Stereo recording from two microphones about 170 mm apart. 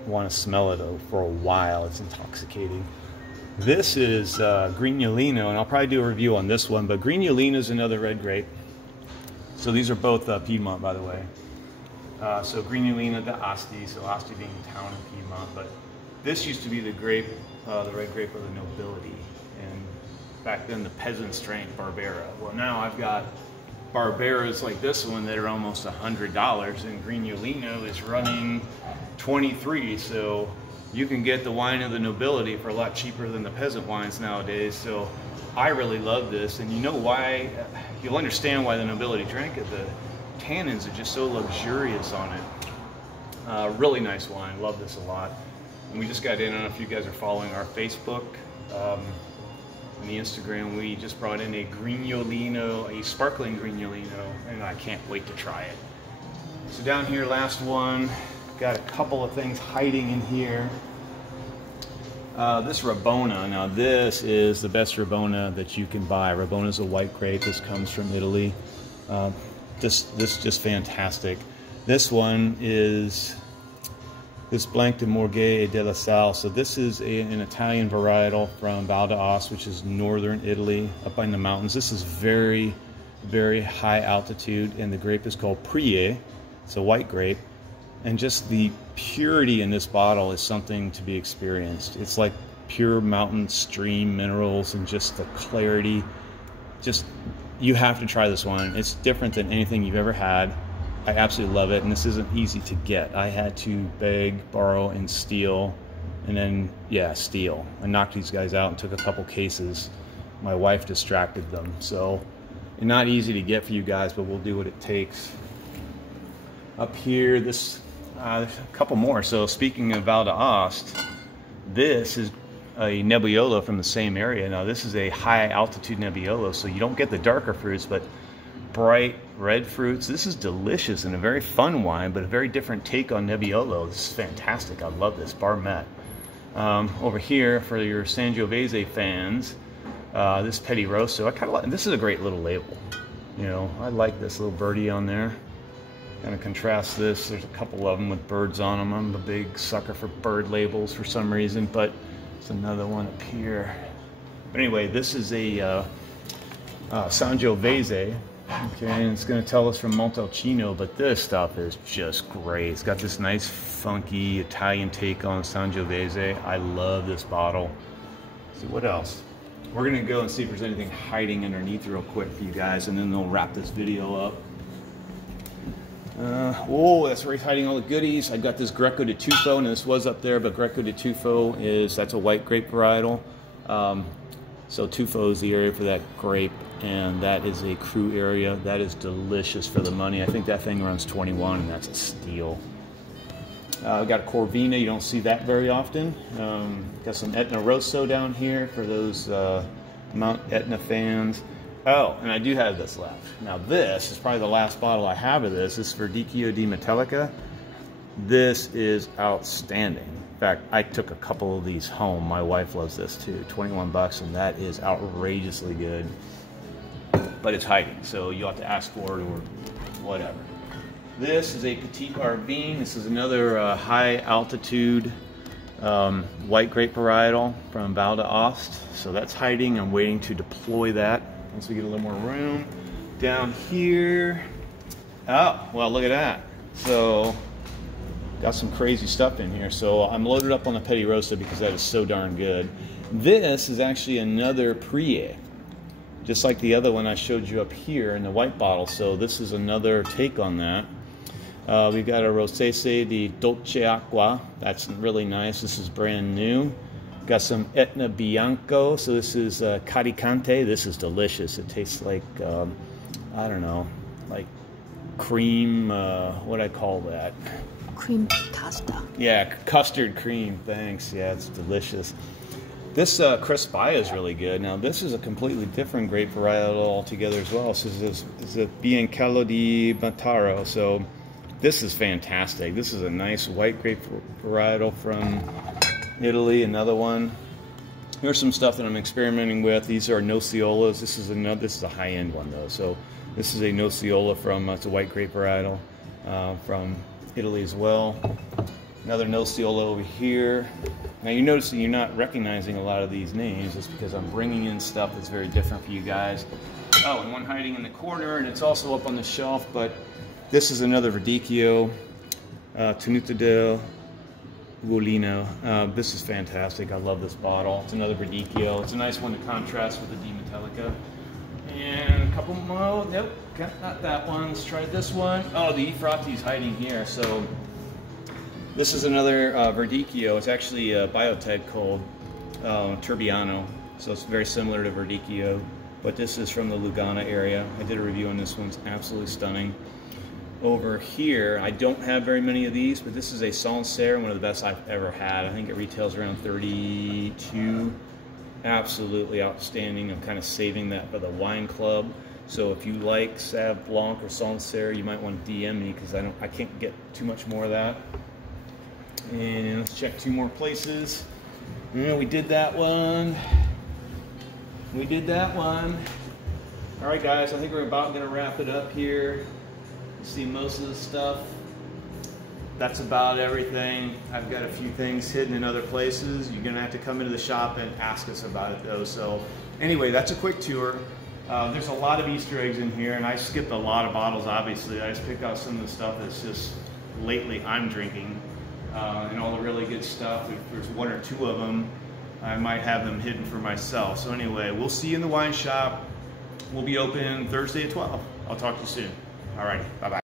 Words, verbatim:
want to smell it for a while. It's intoxicating. This is uh, Grignolino, and I'll probably do a review on this one, but Grignolino is another red grape. So these are both uh, Piedmont, by the way. Uh, so Grignolino d'Asti, so Asti being town in Piedmont, but this used to be the grape, uh, the red grape of the nobility, and back then the peasants drank Barbera. Well, now I've got Barberas like this one that are almost a hundred dollars, and Grignolino is running twenty-three. So you can get the wine of the nobility for a lot cheaper than the peasant wines nowadays. So I really love this, and you know why? You'll understand why the nobility drank it. The tannins are just so luxurious on it. Uh, really nice wine. Love this a lot. And we just got in. I don't know if you guys are following our Facebook. Um, On the Instagram, we just brought in a Grignolino, a sparkling Grignolino, and I can't wait to try it. So down here, last one, got a couple of things hiding in here. Uh, this Rabona, now this is the best Rabona that you can buy. Rabona is a white grape. This comes from Italy. Uh, this this is just fantastic. This one is this Blanc de Morges et de la Salle. So this is a, an Italian varietal from Val d'Aoste, which is northern Italy, up in the mountains. This is very, very high altitude, and the grape is called Brie. It's a white grape, and just the purity in this bottle is something to be experienced. It's like pure mountain stream minerals, and just the clarity. Just, you have to try this wine. It's different than anything you've ever had. I absolutely love it, and this isn't easy to get. I had to beg, borrow, and steal, and then, yeah, steal. I knocked these guys out and took a couple cases. My wife distracted them, so not easy to get for you guys, but we'll do what it takes. Up here, this, uh, a couple more. So speaking of Val d'Aoste, this is a Nebbiolo from the same area. Now, this is a high-altitude Nebbiolo, so you don't get the darker fruits, but bright red fruits. This is delicious and a very fun wine, but a very different take on Nebbiolo. This is fantastic. I love this. Barmet. Um, over here, for your Sangiovese fans, uh, this Petit Rosso. I kind of like. This is a great little label. You know, I like this little birdie on there. Kind of contrast this. There's a couple of them with birds on them. I'm a big sucker for bird labels for some reason, but it's another one up here. But anyway, this is a uh, uh, Sangiovese. Okay, and it's going to tell us from Montalcino, but this stuff is just great. It's got this nice, funky Italian take on Sangiovese. I love this bottle. So what else? We're going to go and see if there's anything hiding underneath real quick for you guys, and then they'll wrap this video up. Uh, oh, that's where he's hiding all the goodies. I got this Greco di Tufo, and this was up there, but Greco di Tufo is, that's a white grape varietal. Um, so Tufo is the area for that grape, and that is a Cru area. That is delicious for the money. I think that thing runs twenty-one, and that's a steal. Uh, I've got a Corvina. You don't see that very often. Um, got some Etna Rosso down here for those uh, Mount Etna fans. Oh, and I do have this left. Now this is probably the last bottle I have of this. This is Verdicchio di Metallica. This is outstanding. In fact, I took a couple of these home. My wife loves this too. twenty-one bucks, and that is outrageously good. But it's hiding, so you have to ask for it or whatever. This is a Petite Arvine. This is another uh, high altitude um, white grape varietal from Val d'Aoste. So that's hiding. I'm waiting to deploy that once we get a little more room. Down here, oh, well, look at that. So got some crazy stuff in here. So I'm loaded up on the Petit Rosa because that is so darn good. This is actually another Prier, just like the other one I showed you up here in the white bottle. So this is another take on that. Uh, we've got a Rossese di Dolce Acqua. That's really nice. This is brand new. Got some Etna Bianco. So this is uh, Caricante. This is delicious. It tastes like, um, I don't know, like cream, uh, what do I call that? Cream pasta. Yeah, custard cream. Thanks. Yeah, it's delicious. This uh, Crespaya is really good. Now this is a completely different grape varietal altogether as well. So this is a Biancalo di Mataro. So this is fantastic. This is a nice white grape varietal from Italy. Another one. Here's some stuff that I'm experimenting with. These are Nociolas. This is another. This is a high-end one though. So this is a Nociola from uh, it's a white grape varietal uh, from Italy as well. Another Nociola over here. Now you notice that you're not recognizing a lot of these names. It's because I'm bringing in stuff that's very different for you guys. Oh, and one hiding in the corner, and it's also up on the shelf, but this is another Verdicchio, uh, Tenuta del Uolino. Uh, this is fantastic. I love this bottle. It's another Verdicchio. It's a nice one to contrast with the Di Metallica. And a couple more. Nope, not that one. Let's try this one. Oh, the Frati is hiding here. So this is another uh, Verdicchio. It's actually a biotech called uh, Turbiano. So it's very similar to Verdicchio. But this is from the Lugana area. I did a review on this one. It's absolutely stunning. Over here, I don't have very many of these, but this is a Sancerre, one of the best I've ever had. I think it retails around thirty-two. Absolutely outstanding. I'm kind of saving that for the wine club. So if you like Sauv Blanc or Sancerre, you might want to D M me because I don't, I can't get too much more of that. And let's check two more places. Yeah, we did that one. We did that one. All right, guys, I think we're about going to wrap it up here. You see most of the stuff. That's about everything. I've got a few things hidden in other places. You're gonna have to come into the shop and ask us about it though. So anyway, that's a quick tour. Uh, there's a lot of Easter eggs in here, and I skipped a lot of bottles, obviously. I just picked out some of the stuff that's just lately I'm drinking, uh, and all the really good stuff. There's one or two of them. I might have them hidden for myself. So anyway, we'll see you in the wine shop. We'll be open Thursday at twelve. I'll talk to you soon. All right, bye-bye.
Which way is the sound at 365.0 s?
30° left (ahead or behind).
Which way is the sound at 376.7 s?
20° left (ahead or behind).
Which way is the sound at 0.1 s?
30° left (ahead or behind).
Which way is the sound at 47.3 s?
5° right (ahead or behind).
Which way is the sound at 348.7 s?
75° left (ahead or behind).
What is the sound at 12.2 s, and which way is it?
Speech, 10° left (ahead or behind).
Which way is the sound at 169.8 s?
5° left (ahead or behind).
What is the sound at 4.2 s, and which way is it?
Speech, 30° left (ahead or behind).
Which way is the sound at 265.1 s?
55° left (ahead or behind).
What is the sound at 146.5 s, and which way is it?
Speech, 5° right (ahead or behind).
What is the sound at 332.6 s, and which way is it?
Speech, 75° left (ahead or behind).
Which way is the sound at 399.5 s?
10° left (ahead or behind).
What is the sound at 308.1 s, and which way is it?
Speech, 10° left (ahead or behind).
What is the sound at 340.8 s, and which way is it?
Speech, 65° left (ahead or behind).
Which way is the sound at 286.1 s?
35° left (ahead or behind).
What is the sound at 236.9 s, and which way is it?
Speech, 20° left (ahead or behind).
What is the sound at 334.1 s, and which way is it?
Speech, 75° left (ahead or behind).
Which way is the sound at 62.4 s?
10° left (ahead or behind).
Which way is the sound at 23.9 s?
15° left (ahead or behind).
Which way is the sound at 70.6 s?
45° left (ahead or behind).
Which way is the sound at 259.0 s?
50° left (ahead or behind).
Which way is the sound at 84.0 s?
45° left (ahead or behind).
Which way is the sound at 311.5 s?
50° left (ahead or behind).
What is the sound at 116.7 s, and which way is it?
Speech, 25° left (ahead or behind).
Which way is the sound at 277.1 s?
60° left (ahead or behind).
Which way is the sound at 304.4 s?
20° left (ahead or behind).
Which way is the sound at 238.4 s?
30° left (ahead or behind).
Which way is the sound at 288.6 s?
45° left (ahead or behind).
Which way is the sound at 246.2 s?
45° left (ahead or behind).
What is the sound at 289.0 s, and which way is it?
Speech, 55° left (ahead or behind).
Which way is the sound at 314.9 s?
70° left (ahead or behind).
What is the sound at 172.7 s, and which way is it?
Speech, 30° left (ahead or behind).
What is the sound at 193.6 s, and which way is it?
A man's voice, 25° left (ahead or behind).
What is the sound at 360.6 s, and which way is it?
Speech, 60° left (ahead or behind).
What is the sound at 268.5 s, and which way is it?
Speech, 20° left (ahead or behind).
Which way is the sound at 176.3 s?
20° left (ahead or behind).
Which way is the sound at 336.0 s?
65° left (ahead or behind).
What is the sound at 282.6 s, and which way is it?
Speech, 60° left (ahead or behind).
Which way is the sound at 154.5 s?
5° right (ahead or behind).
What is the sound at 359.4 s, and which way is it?
Speech, 75° left (ahead or behind).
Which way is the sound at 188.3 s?
35° left (ahead or behind).